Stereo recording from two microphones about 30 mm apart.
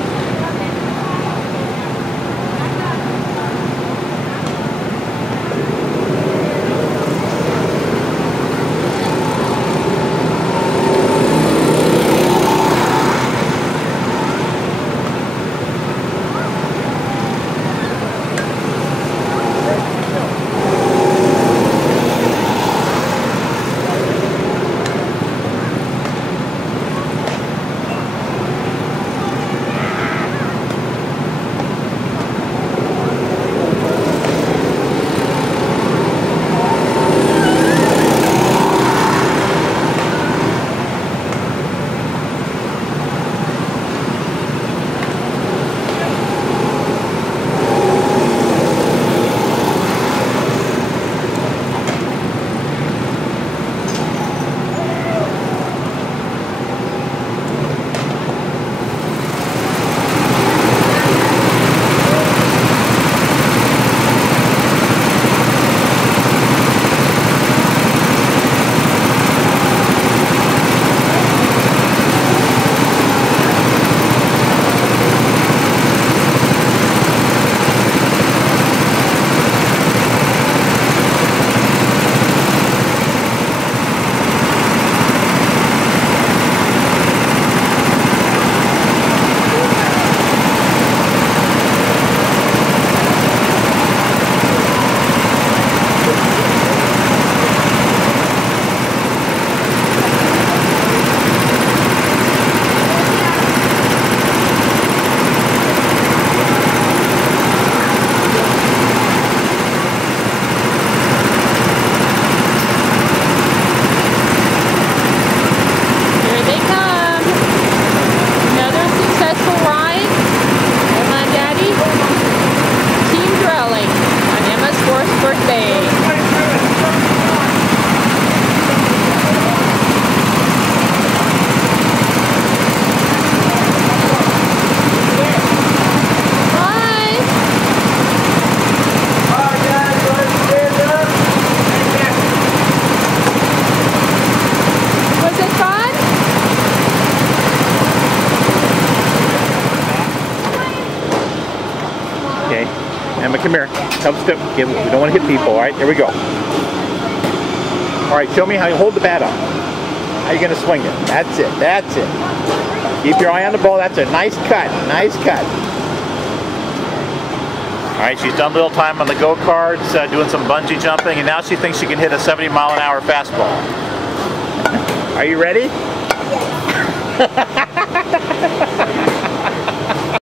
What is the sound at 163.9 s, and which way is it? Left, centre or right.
Speech, centre.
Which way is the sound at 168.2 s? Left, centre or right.
Centre.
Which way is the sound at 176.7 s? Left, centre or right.
Centre.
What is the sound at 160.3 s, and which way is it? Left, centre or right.
Speech, centre.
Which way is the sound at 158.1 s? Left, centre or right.
Centre.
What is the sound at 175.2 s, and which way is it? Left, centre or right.
Speech, right.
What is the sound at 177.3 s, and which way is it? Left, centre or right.
Vehicle, right.